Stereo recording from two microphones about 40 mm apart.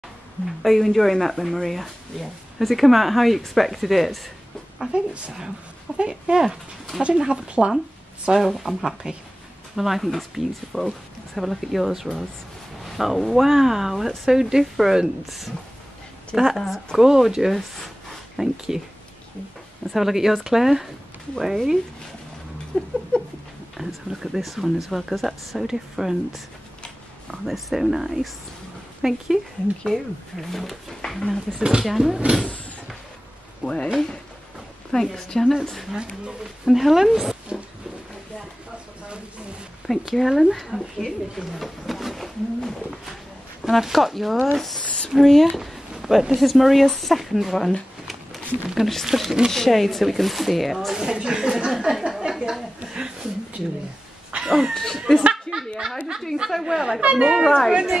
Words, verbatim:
Mm. Are you enjoying that then, Maria? Yeah. Has it come out how you expected it? I think so. I think, yeah. I didn't have a plan, so I'm happy. Well, I think it's beautiful. Let's have a look at yours, Roz. Oh, wow, that's so different. That's that. gorgeous. Thank you. Thank you. Let's have a look at yours, Claire. Wait. Let's have a look at this one as well, because that's so different. Oh, they're so nice. Thank you. Thank you very much. And now this is Janet's. Way. Thanks, Janet. And Helen's. Thank you, Helen. Thank you. And I've got yours, Maria, but this is Maria's second one. I'm going to just put it in the shade so we can see it. Julia. Oh, this is Julia. I'm just doing so well. I got them all right.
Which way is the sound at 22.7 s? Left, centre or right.
Left.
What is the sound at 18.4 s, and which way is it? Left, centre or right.
Speech, centre.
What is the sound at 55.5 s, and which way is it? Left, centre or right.
A woman's voice, left.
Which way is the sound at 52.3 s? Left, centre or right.
Right.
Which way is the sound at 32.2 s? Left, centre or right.
Right.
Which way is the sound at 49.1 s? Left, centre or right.
Centre.